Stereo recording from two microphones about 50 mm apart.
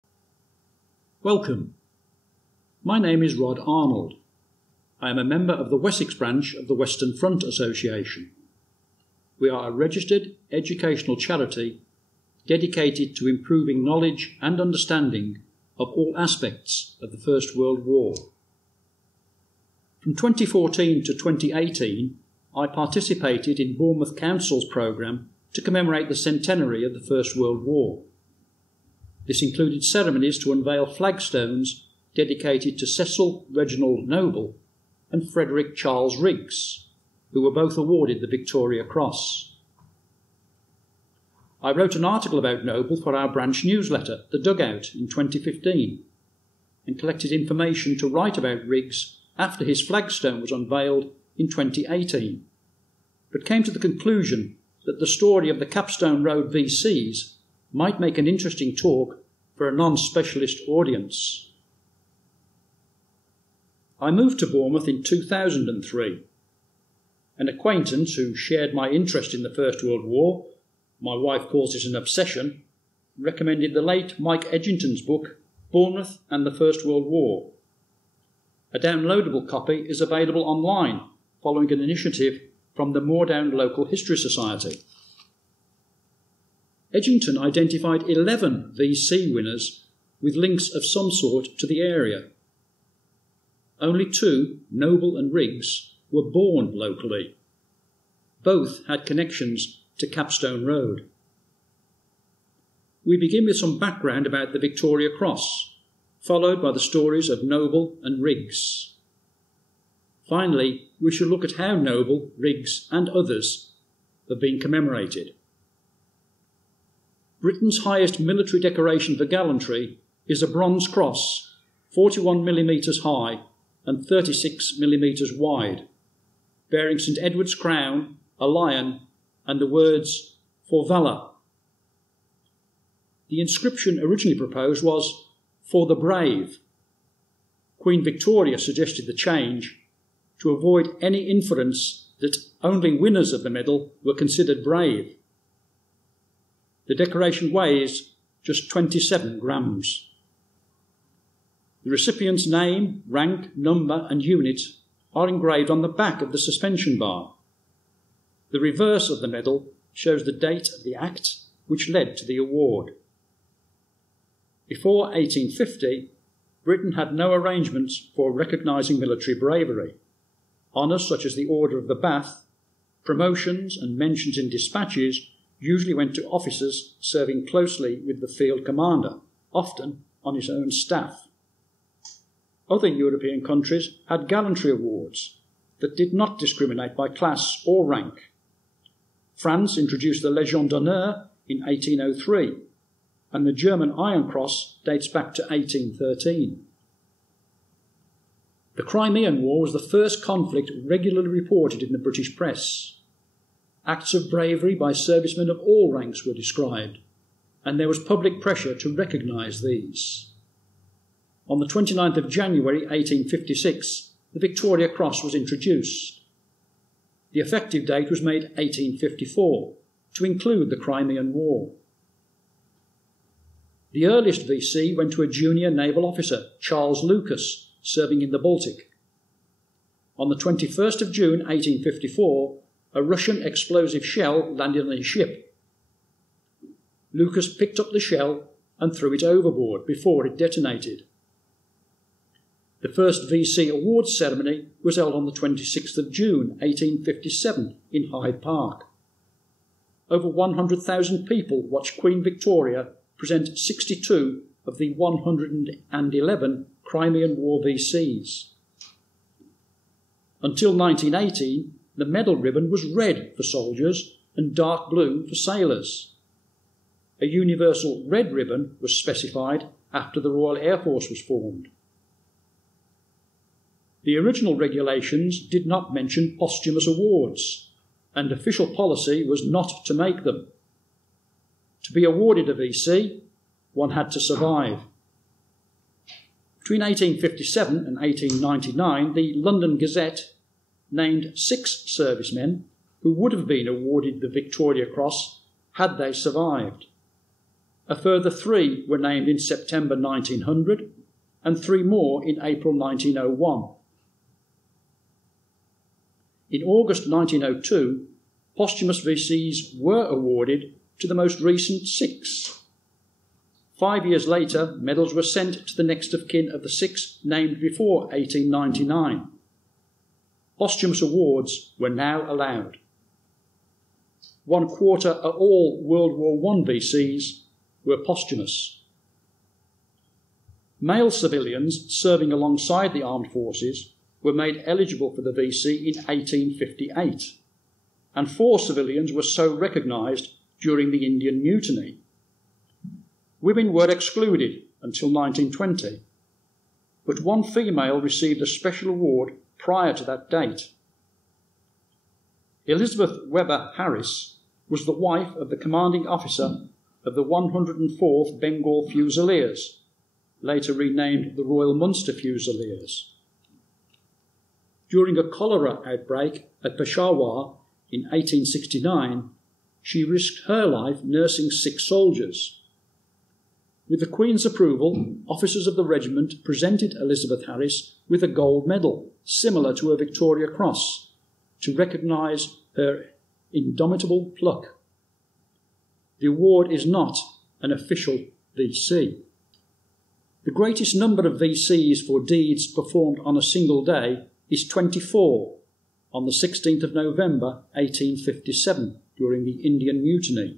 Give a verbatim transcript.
Welcome. My name is Rod Arnold. I am a member of the Wessex branch of the Western Front Association. We are a registered educational charity dedicated to improving knowledge and understanding of all aspects of the First World War. From twenty fourteen to twenty eighteen, I participated in Bournemouth Council's programme to commemorate the centenary of the First World War. This included ceremonies to unveil flagstones dedicated to Cecil Reginald Noble and Frederick Charles Riggs, who were both awarded the Victoria Cross. I wrote an article about Noble for our branch newsletter, The Dugout, in twenty fifteen, and collected information to write about Riggs after his flagstone was unveiled in twenty eighteen, but came to the conclusion that the story of the Capstone Road V Cs might make an interesting talk for a non-specialist audience. I moved to Bournemouth in two thousand three. An acquaintance who shared my interest in the First World War, my wife calls it an obsession, recommended the late Mike Edgington's book, Bournemouth and the First World War. A downloadable copy is available online following an initiative from the Moordown Local History Society. Edgington identified eleven V C winners with links of some sort to the area. Only two, Noble and Riggs, were born locally. Both had connections to Capstone Road. We begin with some background about the Victoria Cross, followed by the stories of Noble and Riggs. Finally, we shall look at how Noble, Riggs and others have been commemorated. Britain's highest military decoration for gallantry is a bronze cross, forty-one millimetres high and thirty-six millimetres wide, bearing St Edward's crown, a lion, and the words, "For Valour." The inscription originally proposed was, "For the Brave." Queen Victoria suggested the change to avoid any inference that only winners of the medal were considered brave. The decoration weighs just twenty-seven grams. The recipient's name, rank, number and unit are engraved on the back of the suspension bar. The reverse of the medal shows the date of the act which led to the award. Before eighteen fifty, Britain had no arrangements for recognising military bravery. Honours such as the Order of the Bath, promotions and mentions in dispatches usually went to officers serving closely with the field commander, often on his own staff. Other European countries had gallantry awards that did not discriminate by class or rank. France introduced the Légion d'honneur in eighteen oh three, and the German Iron Cross dates back to eighteen thirteen. The Crimean War was the first conflict regularly reported in the British press. Acts of bravery by servicemen of all ranks were described, and there was public pressure to recognise these. On the twenty-ninth of January eighteen fifty-six, the Victoria Cross was introduced. The effective date was made eighteen fifty-four, to include the Crimean War. The earliest V C went to a junior naval officer, Charles Lucas, serving in the Baltic. On the twenty-first of June eighteen fifty-four, a Russian explosive shell landed on his ship. Lucas picked up the shell and threw it overboard before it detonated. The first V C awards ceremony was held on the twenty-sixth of June eighteen fifty-seven in Hyde Park. Over one hundred thousand people watched Queen Victoria present sixty-two of the one hundred eleven Crimean War V Cs. Until nineteen eighteen, the medal ribbon was red for soldiers and dark blue for sailors. A universal red ribbon was specified after the Royal Air Force was formed. The original regulations did not mention posthumous awards, and official policy was not to make them. To be awarded a V C, one had to survive. Between eighteen fifty-seven and eighteen ninety-nine, the London Gazette named six servicemen who would have been awarded the Victoria Cross had they survived. A further three were named in September nineteen hundred and three more in April nineteen oh one. In August nineteen oh two, posthumous V Cs were awarded to the most recent six. Five years later, medals were sent to the next of kin of the six named before eighteen ninety-nine. Posthumous awards were now allowed. One quarter of all World War One V Cs were posthumous. Male civilians serving alongside the armed forces were made eligible for the V C in eighteen fifty-eight, and four civilians were so recognised during the Indian Mutiny. Women were excluded until nineteen twenty, but one female received a special award prior to that date. Elizabeth Weber Harris was the wife of the commanding officer of the one hundred fourth Bengal Fusiliers, later renamed the Royal Munster Fusiliers. During a cholera outbreak at Peshawar in eighteen sixty-nine, she risked her life nursing sick soldiers. With the Queen's approval, officers of the regiment presented Elizabeth Harris with a gold medal, similar to a Victoria Cross, to recognise her indomitable pluck. The award is not an official V C. The greatest number of V Cs for deeds performed on a single day is twenty-four, on the sixteenth of November eighteen fifty-seven, during the Indian Mutiny.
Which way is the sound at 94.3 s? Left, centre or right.
Centre.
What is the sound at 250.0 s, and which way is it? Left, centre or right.
A man's voice, centre.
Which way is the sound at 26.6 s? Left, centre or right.
Centre.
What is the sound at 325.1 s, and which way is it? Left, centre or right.
Speech, centre.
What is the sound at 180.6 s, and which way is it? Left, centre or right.
Speech, centre.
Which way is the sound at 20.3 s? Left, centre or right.
Centre.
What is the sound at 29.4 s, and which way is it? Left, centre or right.
Speech, centre.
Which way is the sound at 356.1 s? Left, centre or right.
Centre.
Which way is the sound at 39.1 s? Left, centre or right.
Centre.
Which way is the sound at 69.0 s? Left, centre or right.
Centre.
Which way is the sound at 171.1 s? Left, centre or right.
Centre.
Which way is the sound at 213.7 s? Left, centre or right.
Centre.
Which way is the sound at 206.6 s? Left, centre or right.
Centre.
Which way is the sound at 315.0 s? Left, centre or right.
Centre.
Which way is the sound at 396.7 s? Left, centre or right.
Centre.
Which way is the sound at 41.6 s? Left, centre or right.
Centre.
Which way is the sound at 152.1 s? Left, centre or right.
Centre.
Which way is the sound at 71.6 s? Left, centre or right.
Centre.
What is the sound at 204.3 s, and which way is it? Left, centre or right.
Speech, centre.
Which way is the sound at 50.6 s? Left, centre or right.
Centre.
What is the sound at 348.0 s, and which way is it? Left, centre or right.
Speech, centre.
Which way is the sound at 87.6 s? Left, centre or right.
Centre.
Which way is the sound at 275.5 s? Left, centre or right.
Centre.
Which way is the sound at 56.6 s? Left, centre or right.
Centre.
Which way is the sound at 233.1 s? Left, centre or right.
Centre.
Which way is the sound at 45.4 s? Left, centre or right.
Centre.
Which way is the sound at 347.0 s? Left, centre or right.
Centre.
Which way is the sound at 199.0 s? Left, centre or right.
Centre.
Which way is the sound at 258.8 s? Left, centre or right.
Left.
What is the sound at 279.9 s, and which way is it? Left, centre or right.
A man's voice, centre.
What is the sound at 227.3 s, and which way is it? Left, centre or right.
Speech, centre.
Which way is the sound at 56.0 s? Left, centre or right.
Centre.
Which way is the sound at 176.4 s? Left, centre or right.
Centre.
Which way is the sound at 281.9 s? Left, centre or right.
Centre.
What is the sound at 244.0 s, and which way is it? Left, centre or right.
Speech, centre.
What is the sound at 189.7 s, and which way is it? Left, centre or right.
Speech, centre.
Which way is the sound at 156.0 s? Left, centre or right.
Centre.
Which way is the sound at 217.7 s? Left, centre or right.
Centre.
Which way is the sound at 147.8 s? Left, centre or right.
Centre.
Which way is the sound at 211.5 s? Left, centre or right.
Centre.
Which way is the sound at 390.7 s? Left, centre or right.
Centre.